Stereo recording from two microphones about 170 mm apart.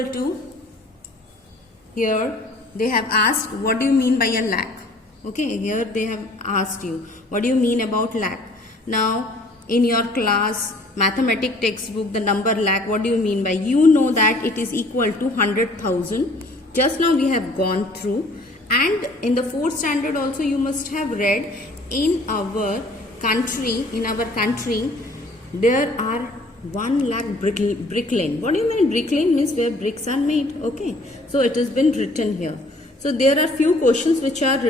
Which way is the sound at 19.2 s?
50° left (ahead or behind).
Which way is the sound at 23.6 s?
60° left (ahead or behind).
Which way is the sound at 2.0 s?
50° left (ahead or behind).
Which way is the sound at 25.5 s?
50° left (ahead or behind).